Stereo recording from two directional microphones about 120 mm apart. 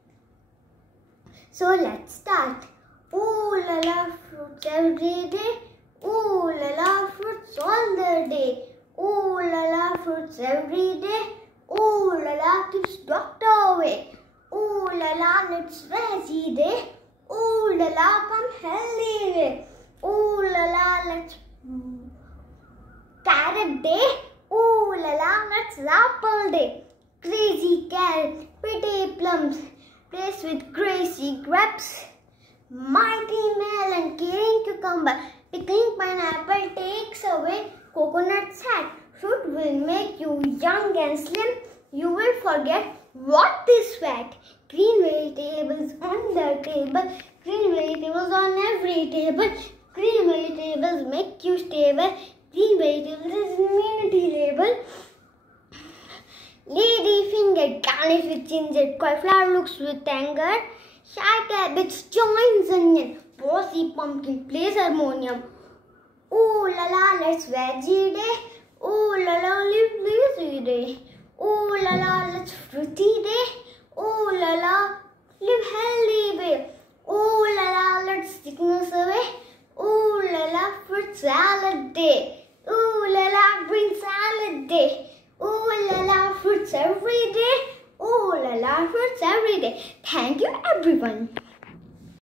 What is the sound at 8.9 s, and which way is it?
A child's voice, 15° right (ahead or behind).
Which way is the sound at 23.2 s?
30° right (ahead or behind).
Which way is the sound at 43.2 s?
5° left (ahead or behind).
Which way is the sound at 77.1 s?
15° right (ahead or behind).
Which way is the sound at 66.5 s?
25° right (ahead or behind).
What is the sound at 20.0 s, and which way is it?
A child's voice, 25° right (ahead or behind).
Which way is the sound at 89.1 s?
10° right (ahead or behind).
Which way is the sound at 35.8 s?
25° right (ahead or behind).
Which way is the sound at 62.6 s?
30° right (ahead or behind).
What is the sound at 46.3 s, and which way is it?
Hands, 15° right (ahead or behind).